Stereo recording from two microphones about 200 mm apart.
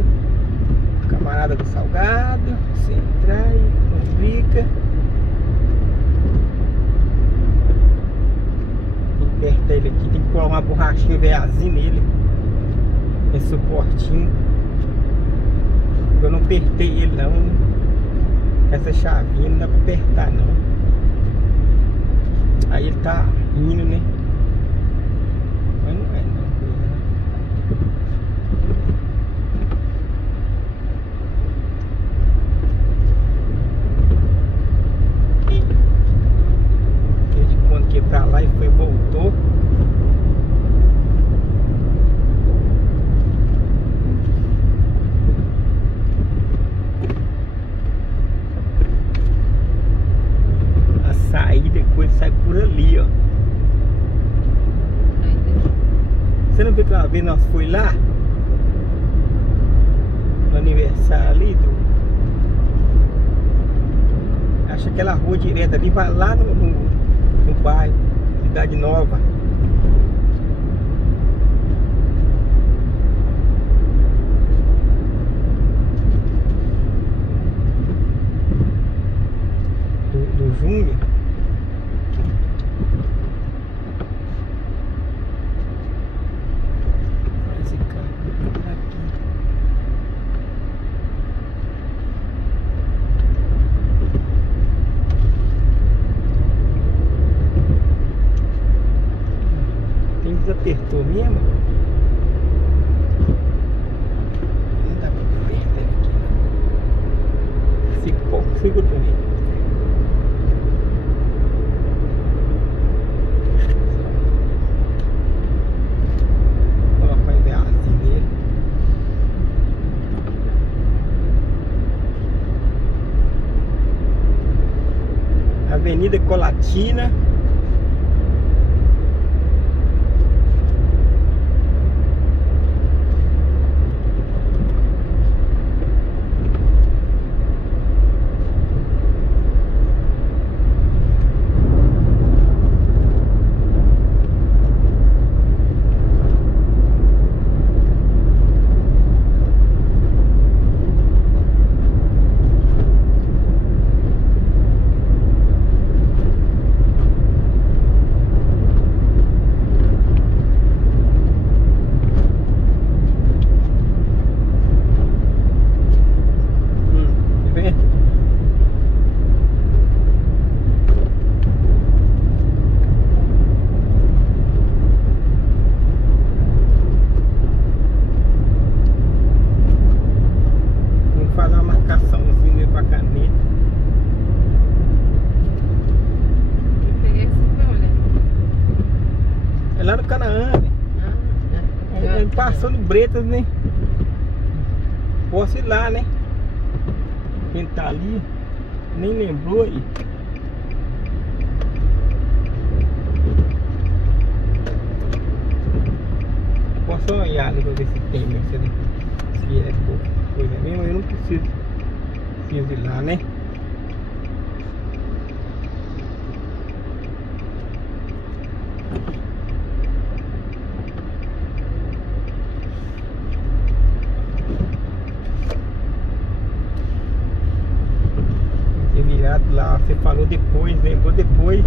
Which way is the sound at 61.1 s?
20° right (ahead or behind).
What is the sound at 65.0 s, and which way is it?
Speech, 20° right (ahead or behind).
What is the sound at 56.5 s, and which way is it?
Speech, 20° right (ahead or behind).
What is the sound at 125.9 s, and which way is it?
Vehicle, 20° right (ahead or behind).